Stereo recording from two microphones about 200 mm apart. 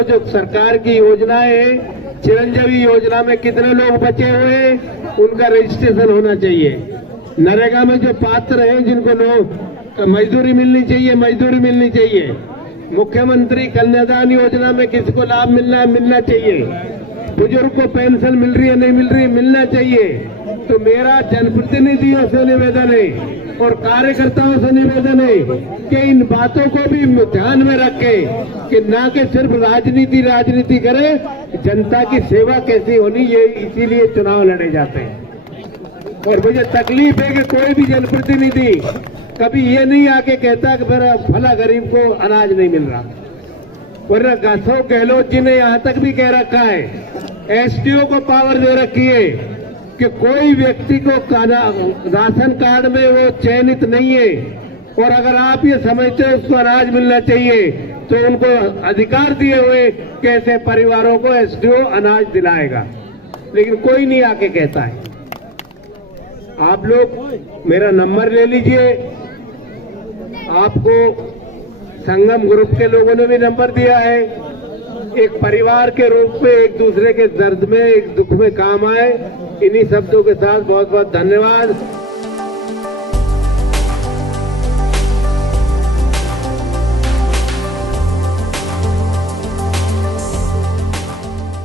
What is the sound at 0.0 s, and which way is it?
A man's voice, 60° left (ahead or behind).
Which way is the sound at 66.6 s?
60° left (ahead or behind).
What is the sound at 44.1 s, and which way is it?
Speech, 60° left (ahead or behind).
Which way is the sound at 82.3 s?
Centre (ahead or behind).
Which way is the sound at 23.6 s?
60° left (ahead or behind).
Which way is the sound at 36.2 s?
55° left (ahead or behind).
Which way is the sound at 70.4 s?
60° left (ahead or behind).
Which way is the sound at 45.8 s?
60° left (ahead or behind).